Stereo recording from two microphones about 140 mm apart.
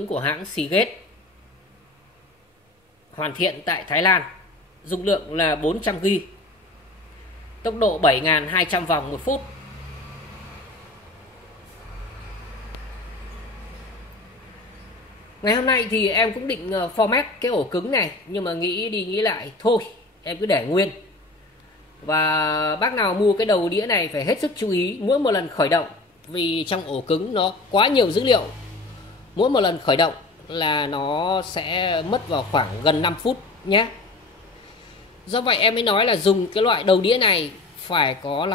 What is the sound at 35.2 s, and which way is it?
A man's voice, 40° left (ahead or behind).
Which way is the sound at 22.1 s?
25° left (ahead or behind).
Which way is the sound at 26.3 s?
40° left (ahead or behind).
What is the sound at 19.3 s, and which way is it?
Speech, 30° left (ahead or behind).